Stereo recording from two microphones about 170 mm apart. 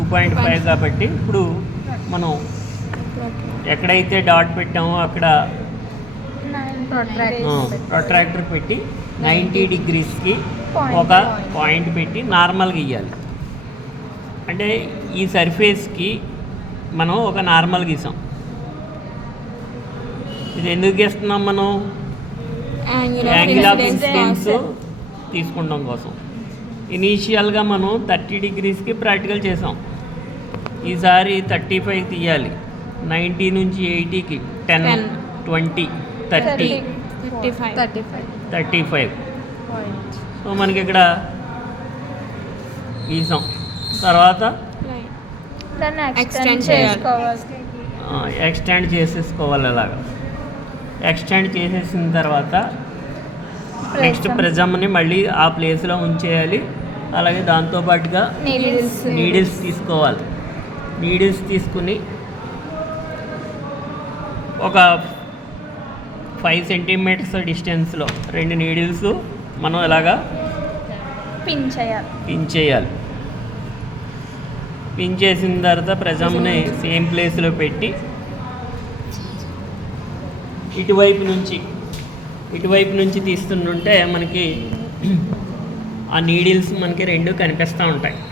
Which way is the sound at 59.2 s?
5° left (ahead or behind).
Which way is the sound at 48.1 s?
15° left (ahead or behind).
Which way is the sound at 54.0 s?
5° left (ahead or behind).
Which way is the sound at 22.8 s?
30° right (ahead or behind).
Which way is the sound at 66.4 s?
5° left (ahead or behind).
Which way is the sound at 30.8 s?
5° left (ahead or behind).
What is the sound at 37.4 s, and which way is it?
A woman's voice, 35° right (ahead or behind).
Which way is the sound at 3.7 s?
15° left (ahead or behind).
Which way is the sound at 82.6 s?
50° left (ahead or behind).